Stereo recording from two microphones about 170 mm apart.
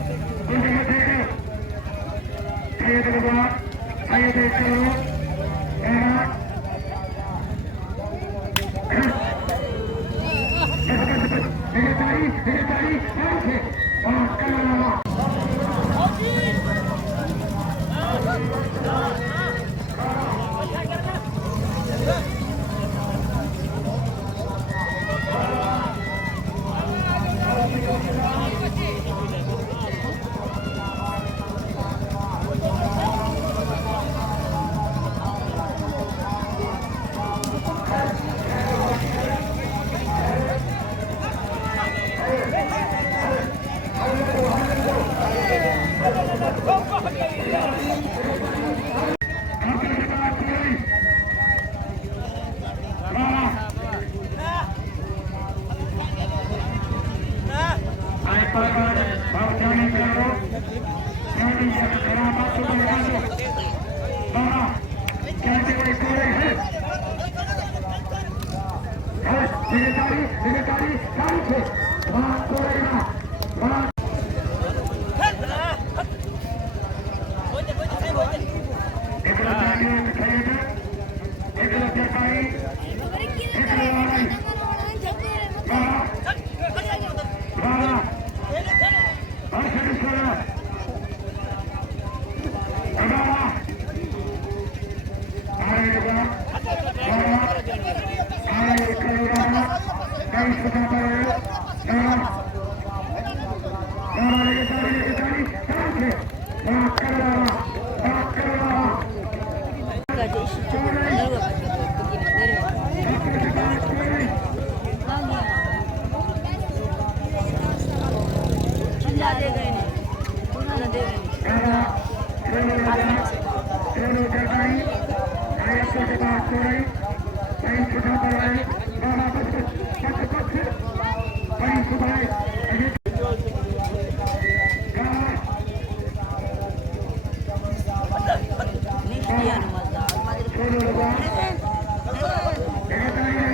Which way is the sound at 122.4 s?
60° left (ahead or behind).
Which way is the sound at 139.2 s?
45° left (ahead or behind).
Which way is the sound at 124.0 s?
60° left (ahead or behind).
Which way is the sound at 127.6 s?
60° left (ahead or behind).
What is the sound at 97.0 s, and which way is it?
Sheep, 50° left (ahead or behind).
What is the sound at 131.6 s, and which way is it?
Vehicle, 50° left (ahead or behind).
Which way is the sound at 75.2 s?
5° left (ahead or behind).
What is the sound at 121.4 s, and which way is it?
Clip-clop, 60° left (ahead or behind).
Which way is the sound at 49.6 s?
60° left (ahead or behind).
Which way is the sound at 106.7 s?
50° left (ahead or behind).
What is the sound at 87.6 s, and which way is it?
Livestock, 40° left (ahead or behind).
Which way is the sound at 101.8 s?
55° left (ahead or behind).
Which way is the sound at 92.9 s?
45° left (ahead or behind).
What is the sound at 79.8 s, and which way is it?
Music, 50° left (ahead or behind).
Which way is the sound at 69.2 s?
50° left (ahead or behind).